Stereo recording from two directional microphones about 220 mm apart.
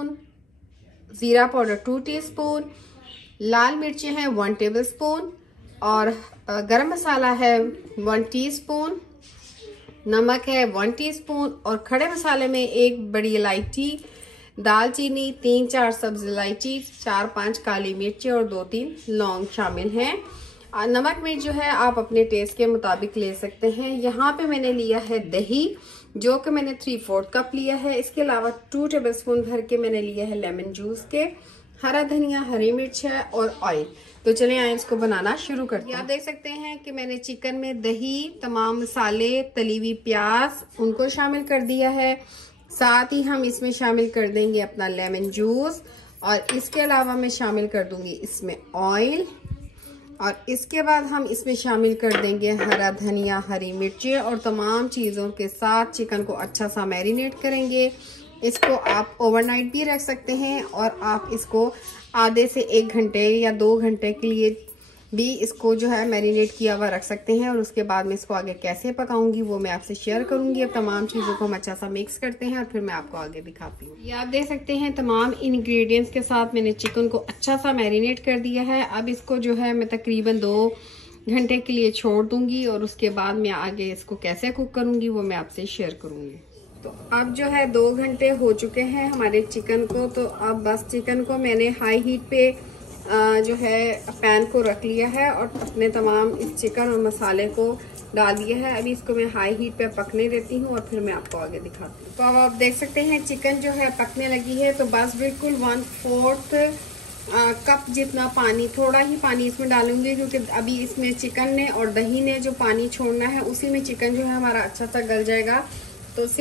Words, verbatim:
ज़ीरा powder two teaspoon, लाल मिर्चें हैं वन टेबलस्पून और गरम मसाला है वन टीस्पून, नमक है वन टीस्पून और खड़े मसाले में एक बड़ी इलायची, दालचीनी, तीन चार सब्ज इलायची, चार पांच काली मिर्चें और दो तीन लौंग शामिल हैं। नमक मिर्च जो है आप अपने टेस्ट के मुताबिक ले सकते हैं। यहाँ पे मैंने लिया है दही जो कि मैंने थ्री फोर्थ कप लिया है। इसके अलावा टू टेबलस्पून भर के मैंने लिया है लेमन जूस के, हरा धनिया, हरी मिर्च है और ऑयल। तो चलिए आए इसको बनाना शुरू करते हैं। आप देख सकते हैं कि मैंने चिकन में दही, तमाम मसाले, तली हुई प्याज उनको शामिल कर दिया है। साथ ही हम इसमें शामिल कर देंगे अपना लेमन जूस और इसके अलावा मैं शामिल कर दूंगी इसमें ऑयल और इसके बाद हम इसमें शामिल कर देंगे हरा धनिया, हरी मिर्चें और तमाम चीज़ों के साथ चिकन को अच्छा सा मैरिनेट करेंगे। इसको आप ओवरनाइट भी रख सकते हैं और आप इसको आधे से एक घंटे या दो घंटे के लिए भी इसको जो है मैरिनेट किया हुआ रख सकते हैं। और उसके बाद मैं इसको आगे कैसे पकाऊंगी वो मैं आपसे शेयर करूंगी। अब तमाम चीज़ों को हम अच्छा सा मिक्स करते हैं और फिर मैं आपको आगे दिखाती हूँ। ये आप देख सकते हैं तमाम इंग्रेडिएंट्स के साथ मैंने चिकन को अच्छा सा मैरिनेट कर दिया है। अब इसको जो है मैं तकरीबन दो घंटे के लिए छोड़ दूंगी और उसके बाद मैं आगे इसको कैसे कुक करूंगी वो मैं आपसे शेयर करूंगी। तो अब जो है दो घंटे हो चुके हैं हमारे चिकन को। तो अब बस चिकन को मैंने हाई हीट पे जो है पैन को रख लिया है और अपने तमाम इस चिकन और मसाले को डाल दिया है। अभी इसको मैं हाई हीट पे पकने देती हूँ और फिर मैं आपको आगे दिखाती हूँ। तो अब आप देख सकते हैं चिकन जो है पकने लगी है। तो बस बिल्कुल वन फोर्थ कप जितना पानी, थोड़ा ही पानी इसमें डालूंगी क्योंकि अभी इसमें चिकन ने और दही ने जो पानी छोड़ना है उसी में चिकन जो है हमारा अच्छा सा गल जाएगा। तो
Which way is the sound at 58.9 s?
15° left (ahead or behind).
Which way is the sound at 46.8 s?
15° left (ahead or behind).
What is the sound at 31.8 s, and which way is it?
A woman's voice, 5° left (ahead or behind).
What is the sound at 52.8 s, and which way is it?
Speech, 15° left (ahead or behind).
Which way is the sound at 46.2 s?
20° left (ahead or behind).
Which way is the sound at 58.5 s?
Centre (ahead or behind).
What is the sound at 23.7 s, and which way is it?
A woman's voice, 5° left (ahead or behind).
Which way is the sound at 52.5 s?
Centre (ahead or behind).